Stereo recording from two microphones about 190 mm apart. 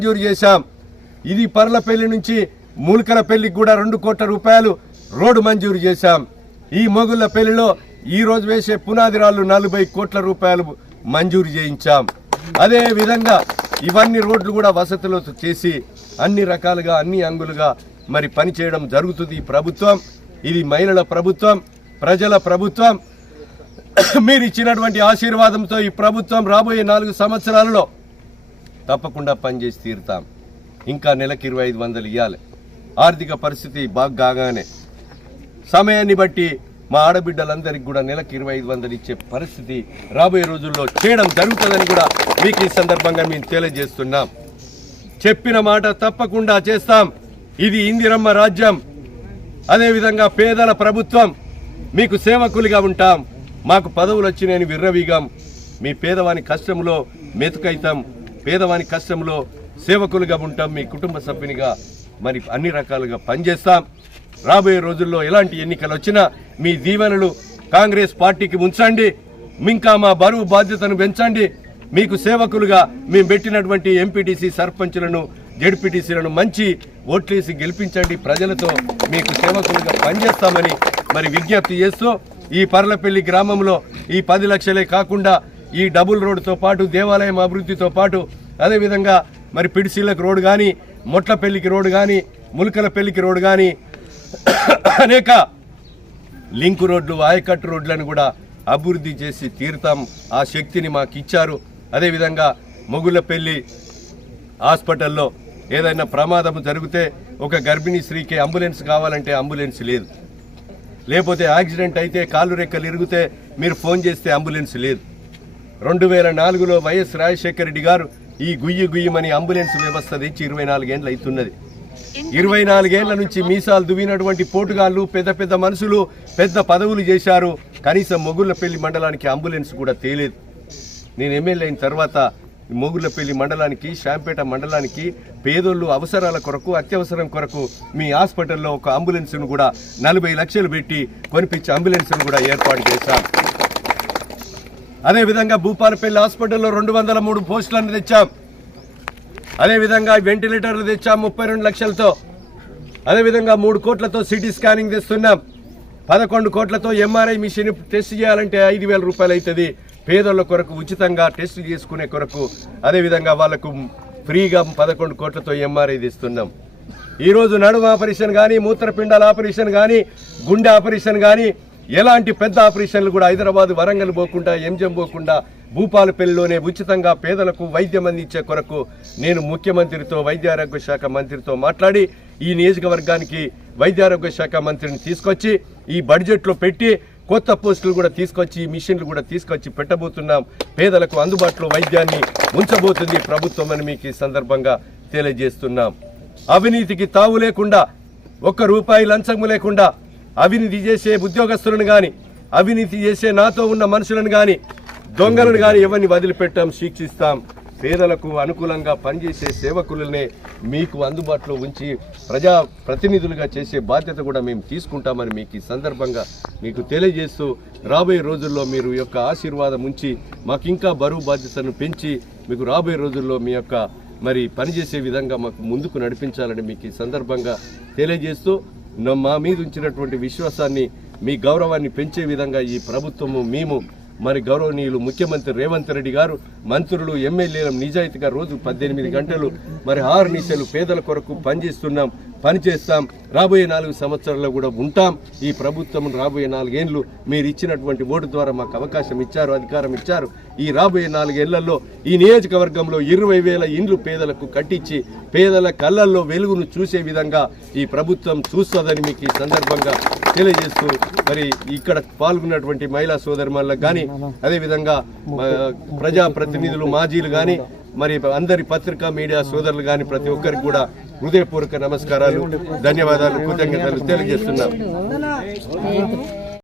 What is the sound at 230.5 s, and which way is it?
Speech, centre (ahead or behind).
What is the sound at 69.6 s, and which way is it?
A man's voice, centre (ahead or behind).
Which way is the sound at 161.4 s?
Centre (ahead or behind).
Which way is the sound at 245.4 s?
Centre (ahead or behind).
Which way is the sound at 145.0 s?
10° left (ahead or behind).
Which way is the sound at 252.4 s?
30° right (ahead or behind).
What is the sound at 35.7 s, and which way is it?
A man's voice, centre (ahead or behind).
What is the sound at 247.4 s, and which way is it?
Speech, 30° right (ahead or behind).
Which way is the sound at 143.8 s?
15° right (ahead or behind).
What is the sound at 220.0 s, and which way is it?
A man's voice, centre (ahead or behind).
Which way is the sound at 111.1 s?
Centre (ahead or behind).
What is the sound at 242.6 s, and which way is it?
Speech, centre (ahead or behind).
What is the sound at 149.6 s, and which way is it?
A man's voice, centre (ahead or behind).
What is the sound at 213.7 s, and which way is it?
A man's voice, centre (ahead or behind).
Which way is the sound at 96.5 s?
Centre (ahead or behind).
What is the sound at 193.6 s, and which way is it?
A man's voice, centre (ahead or behind).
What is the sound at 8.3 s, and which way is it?
A man's voice, 5° left (ahead or behind).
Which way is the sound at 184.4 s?
5° right (ahead or behind).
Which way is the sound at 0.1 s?
5° left (ahead or behind).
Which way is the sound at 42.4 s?
Centre (ahead or behind).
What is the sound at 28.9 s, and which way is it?
A man's voice, 10° left (ahead or behind).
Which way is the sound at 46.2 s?
Centre (ahead or behind).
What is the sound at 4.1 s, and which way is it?
A man's voice, 10° left (ahead or behind).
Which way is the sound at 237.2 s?
Centre (ahead or behind).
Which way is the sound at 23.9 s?
5° left (ahead or behind).